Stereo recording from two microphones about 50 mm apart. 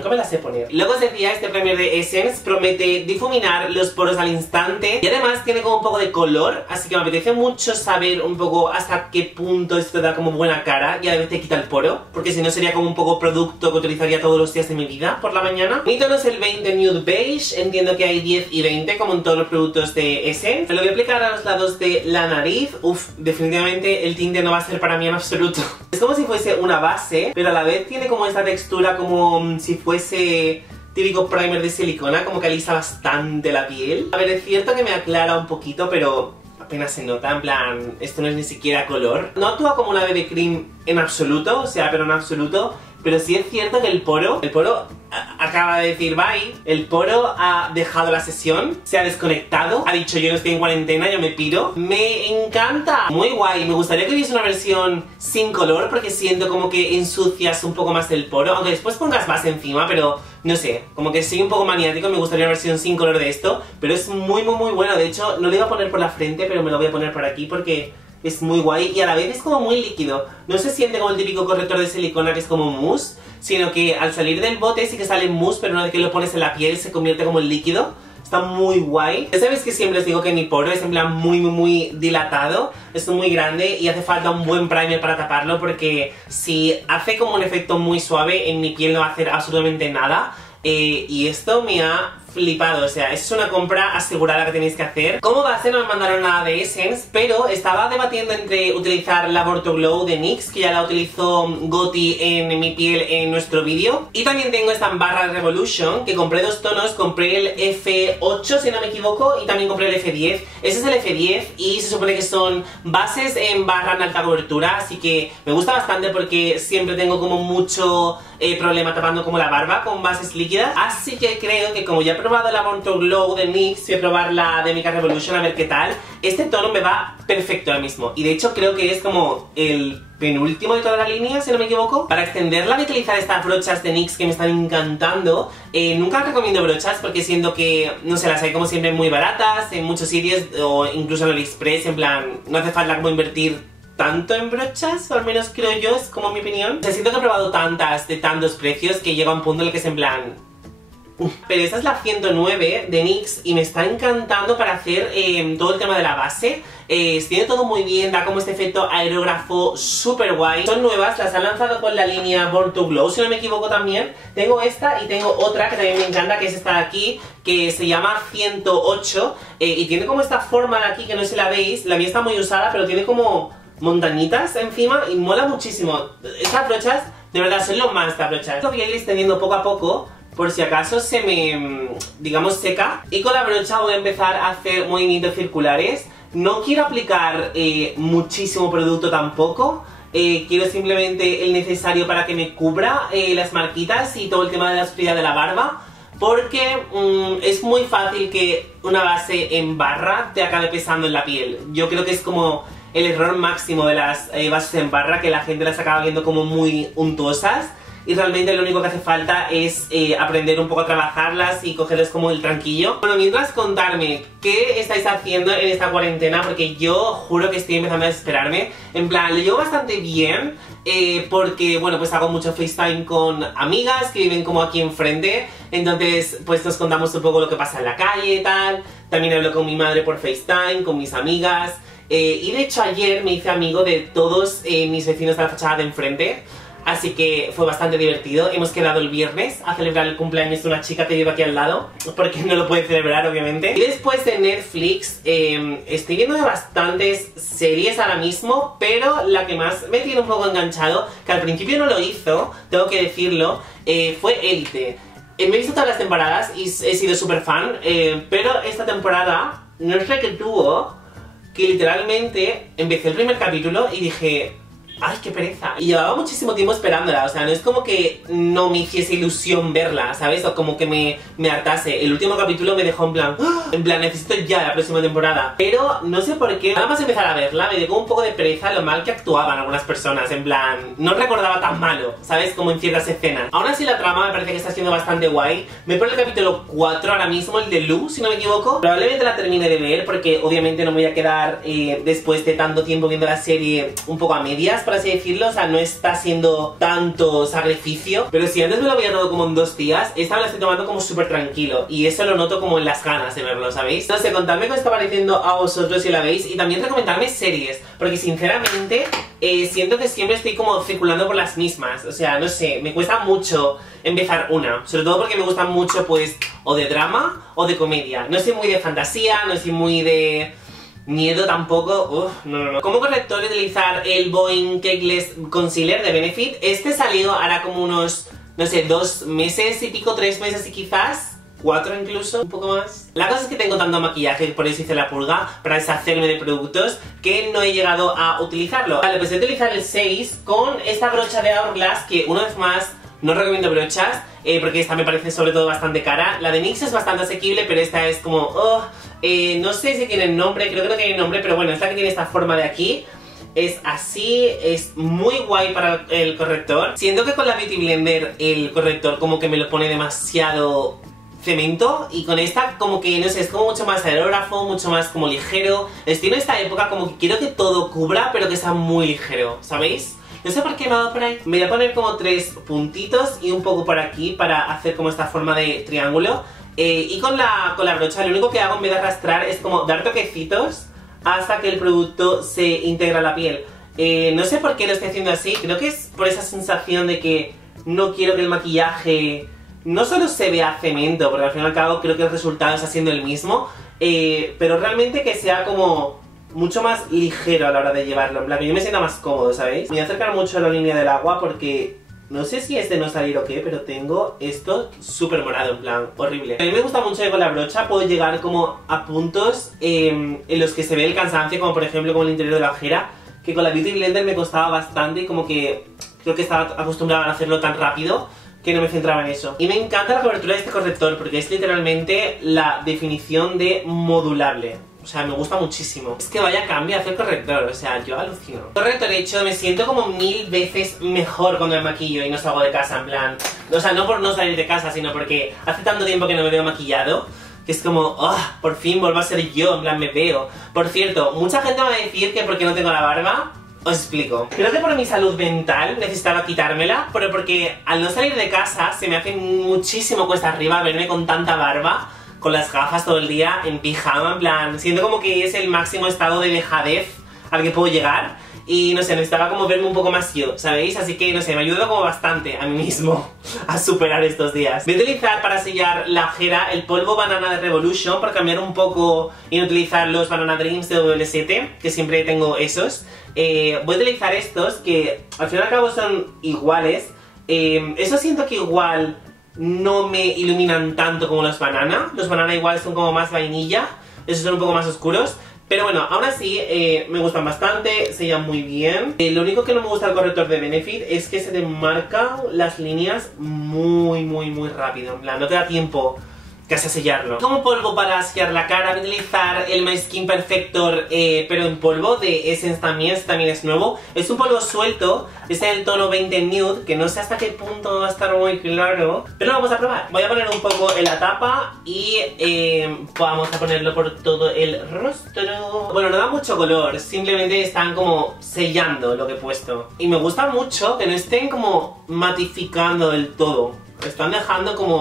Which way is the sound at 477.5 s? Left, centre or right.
Centre.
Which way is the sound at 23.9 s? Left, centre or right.
Centre.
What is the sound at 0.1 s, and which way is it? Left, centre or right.
Speech, centre.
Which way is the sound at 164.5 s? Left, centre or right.
Centre.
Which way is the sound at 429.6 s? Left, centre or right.
Centre.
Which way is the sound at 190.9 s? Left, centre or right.
Centre.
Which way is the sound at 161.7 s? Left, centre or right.
Centre.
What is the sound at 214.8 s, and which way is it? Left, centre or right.
Speech, centre.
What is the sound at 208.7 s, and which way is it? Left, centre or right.
Speech, centre.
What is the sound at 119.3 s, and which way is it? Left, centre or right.
Speech, centre.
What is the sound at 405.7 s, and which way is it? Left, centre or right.
Speech, centre.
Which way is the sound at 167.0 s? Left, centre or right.
Centre.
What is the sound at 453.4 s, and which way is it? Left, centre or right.
Speech, centre.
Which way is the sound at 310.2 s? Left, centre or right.
Centre.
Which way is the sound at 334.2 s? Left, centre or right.
Centre.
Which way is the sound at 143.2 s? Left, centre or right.
Centre.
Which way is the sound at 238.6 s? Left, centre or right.
Centre.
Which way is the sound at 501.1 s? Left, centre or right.
Centre.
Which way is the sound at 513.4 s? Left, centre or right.
Centre.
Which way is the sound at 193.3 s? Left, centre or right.
Centre.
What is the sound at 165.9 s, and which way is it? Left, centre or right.
Speech, centre.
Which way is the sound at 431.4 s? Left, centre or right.
Centre.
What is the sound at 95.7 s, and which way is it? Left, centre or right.
A man's voice, centre.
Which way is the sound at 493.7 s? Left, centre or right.
Centre.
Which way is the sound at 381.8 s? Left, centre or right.
Centre.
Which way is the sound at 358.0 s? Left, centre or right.
Centre.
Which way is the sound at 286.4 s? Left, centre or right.
Centre.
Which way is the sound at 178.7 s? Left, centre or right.
Centre.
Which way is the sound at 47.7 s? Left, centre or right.
Centre.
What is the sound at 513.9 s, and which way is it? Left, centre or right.
Speech, centre.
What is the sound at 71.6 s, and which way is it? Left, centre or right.
Speech, centre.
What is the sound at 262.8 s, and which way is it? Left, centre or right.
Speech, centre.